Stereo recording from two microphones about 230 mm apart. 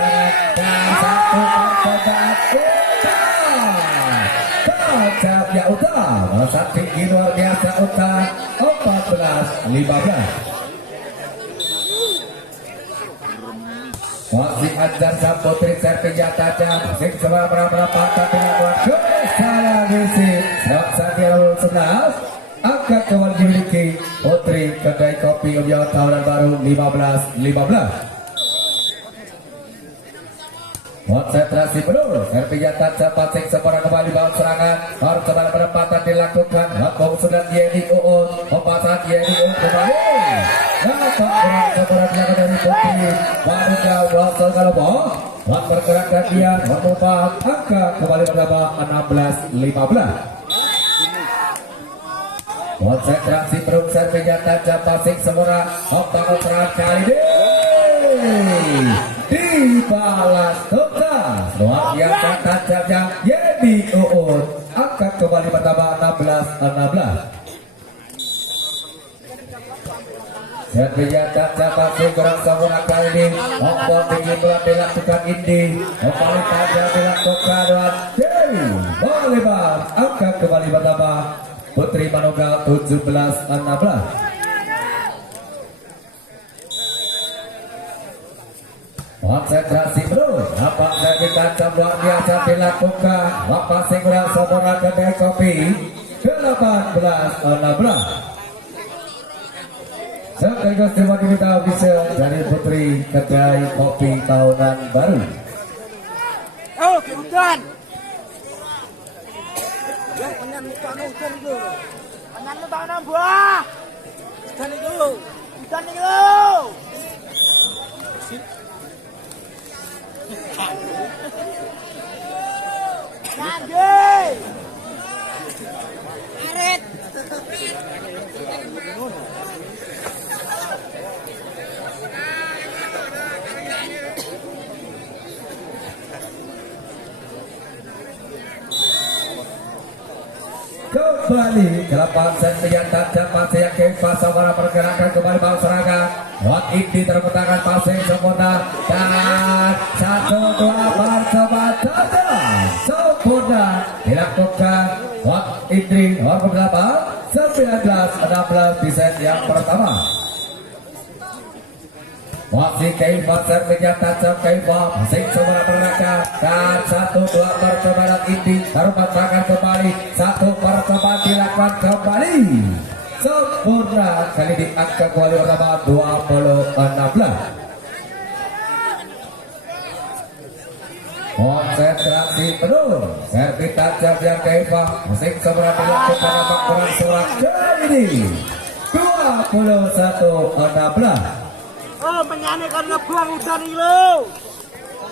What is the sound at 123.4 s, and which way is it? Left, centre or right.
Speech, centre.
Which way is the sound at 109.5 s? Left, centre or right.
Right.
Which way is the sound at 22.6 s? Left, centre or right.
Right.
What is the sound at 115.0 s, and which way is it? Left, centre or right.
Speech, centre.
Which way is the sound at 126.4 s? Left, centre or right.
Right.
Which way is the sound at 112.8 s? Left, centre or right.
Centre.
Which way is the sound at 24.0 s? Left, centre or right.
Left.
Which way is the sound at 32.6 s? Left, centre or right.
Right.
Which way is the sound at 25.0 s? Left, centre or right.
Right.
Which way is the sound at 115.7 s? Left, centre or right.
Centre.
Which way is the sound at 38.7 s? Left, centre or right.
Right.